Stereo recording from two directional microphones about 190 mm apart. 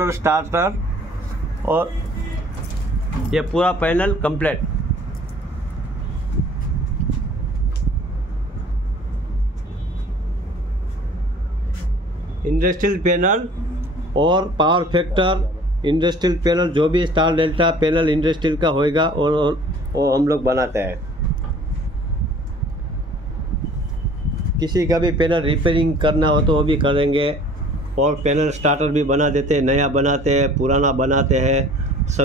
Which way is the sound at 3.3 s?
Centre (ahead or behind).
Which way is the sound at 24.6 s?
20° right (ahead or behind).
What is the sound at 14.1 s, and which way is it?
A man's voice, 25° right (ahead or behind).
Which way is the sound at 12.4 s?
45° right (ahead or behind).